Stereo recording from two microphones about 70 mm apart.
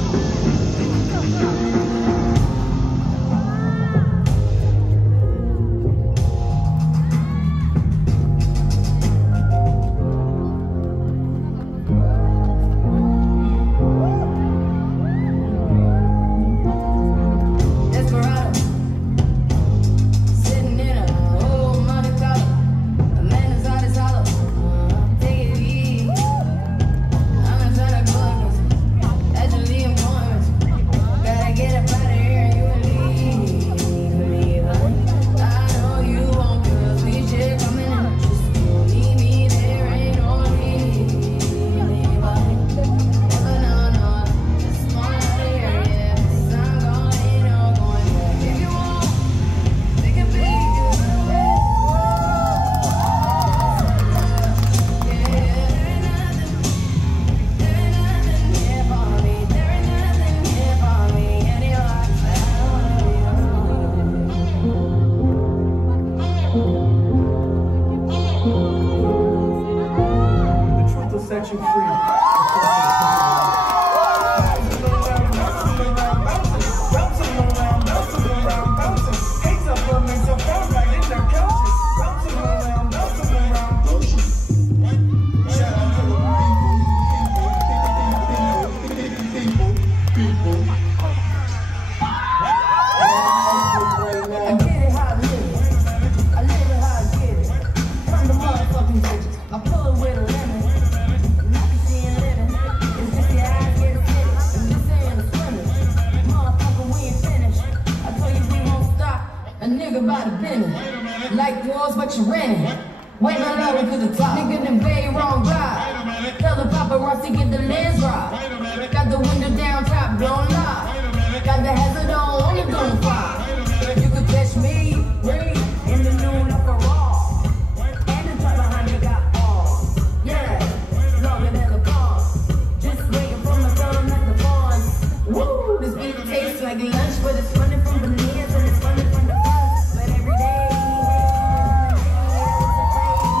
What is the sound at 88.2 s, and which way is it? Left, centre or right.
Music, centre.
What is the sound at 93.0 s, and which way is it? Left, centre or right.
Music, centre.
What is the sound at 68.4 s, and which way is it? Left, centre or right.
Music, centre.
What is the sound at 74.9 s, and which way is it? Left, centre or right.
Music, centre.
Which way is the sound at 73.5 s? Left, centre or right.
Right.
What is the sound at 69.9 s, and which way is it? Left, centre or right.
Music, centre.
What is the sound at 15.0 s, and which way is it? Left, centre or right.
Music, centre.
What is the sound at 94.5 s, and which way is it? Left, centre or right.
Music, centre.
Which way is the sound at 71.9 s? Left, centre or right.
Right.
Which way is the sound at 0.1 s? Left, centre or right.
Centre.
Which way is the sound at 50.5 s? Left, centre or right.
Centre.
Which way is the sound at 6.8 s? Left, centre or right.
Centre.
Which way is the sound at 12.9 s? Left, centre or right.
Centre.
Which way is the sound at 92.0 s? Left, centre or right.
Centre.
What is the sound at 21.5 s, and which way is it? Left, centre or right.
Music, centre.